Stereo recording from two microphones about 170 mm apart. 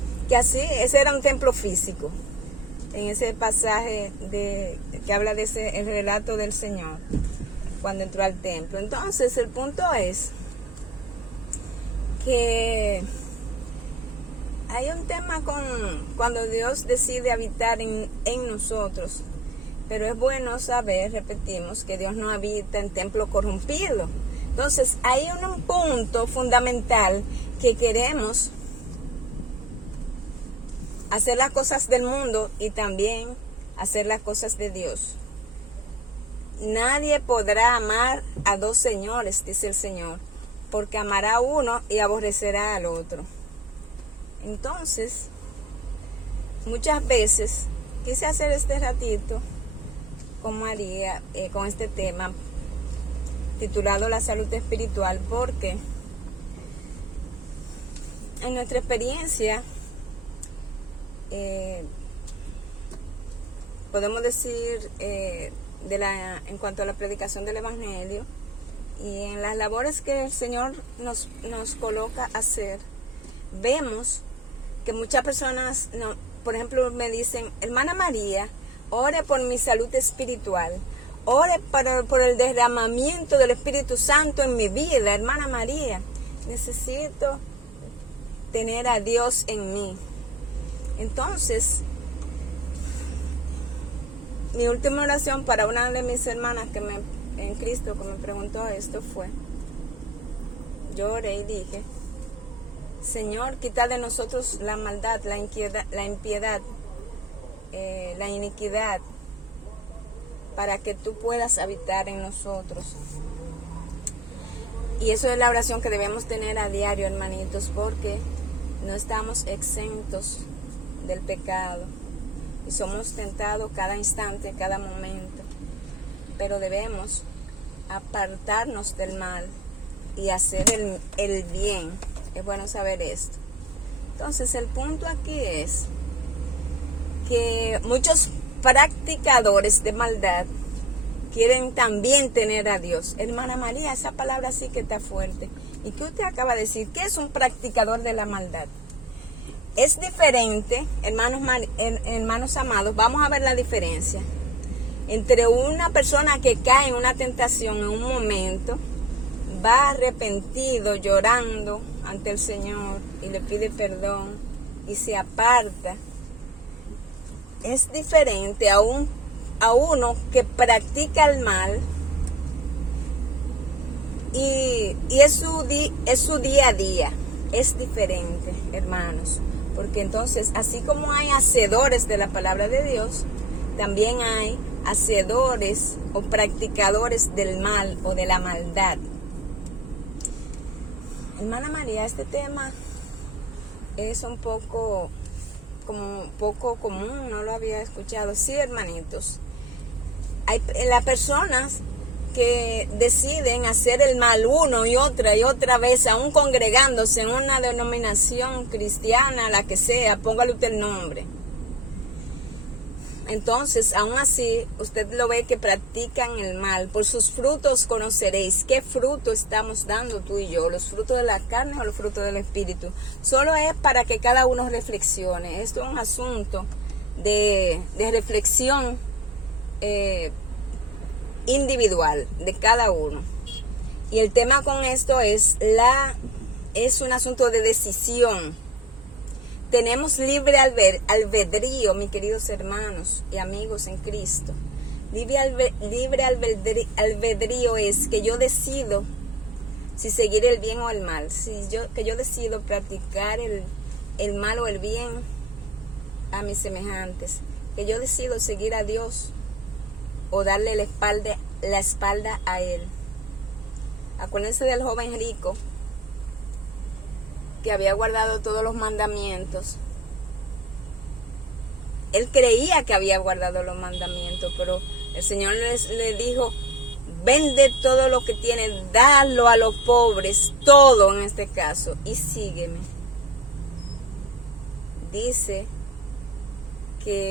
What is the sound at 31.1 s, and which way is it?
Speech, 20° left (ahead or behind).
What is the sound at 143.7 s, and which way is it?
A woman's voice, 20° left (ahead or behind).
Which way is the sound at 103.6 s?
25° left (ahead or behind).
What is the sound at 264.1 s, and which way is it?
Speech, 25° left (ahead or behind).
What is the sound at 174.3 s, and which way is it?
Speech, 20° left (ahead or behind).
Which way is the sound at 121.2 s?
25° left (ahead or behind).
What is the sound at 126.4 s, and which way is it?
A woman's voice, 25° left (ahead or behind).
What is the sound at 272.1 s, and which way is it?
Speech, 30° left (ahead or behind).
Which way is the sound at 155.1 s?
35° left (ahead or behind).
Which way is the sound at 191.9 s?
20° left (ahead or behind).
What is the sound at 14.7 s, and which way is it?
A woman's voice, 15° left (ahead or behind).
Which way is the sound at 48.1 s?
20° left (ahead or behind).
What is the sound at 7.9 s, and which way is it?
A woman's voice, 15° left (ahead or behind).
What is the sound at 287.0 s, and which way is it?
Speech, 30° left (ahead or behind).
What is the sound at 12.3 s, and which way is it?
A woman's voice, 15° left (ahead or behind).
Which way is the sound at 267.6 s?
25° left (ahead or behind).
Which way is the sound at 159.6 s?
20° left (ahead or behind).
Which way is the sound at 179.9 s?
20° left (ahead or behind).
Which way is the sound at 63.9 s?
25° left (ahead or behind).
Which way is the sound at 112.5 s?
10° left (ahead or behind).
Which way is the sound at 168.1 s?
25° left (ahead or behind).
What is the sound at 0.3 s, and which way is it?
A woman's voice, 15° left (ahead or behind).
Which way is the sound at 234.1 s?
30° left (ahead or behind).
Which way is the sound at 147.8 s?
35° left (ahead or behind).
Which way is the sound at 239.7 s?
25° left (ahead or behind).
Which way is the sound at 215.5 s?
20° left (ahead or behind).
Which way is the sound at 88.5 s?
25° left (ahead or behind).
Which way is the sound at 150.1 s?
25° left (ahead or behind).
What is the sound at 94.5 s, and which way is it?
A woman's voice, 25° left (ahead or behind).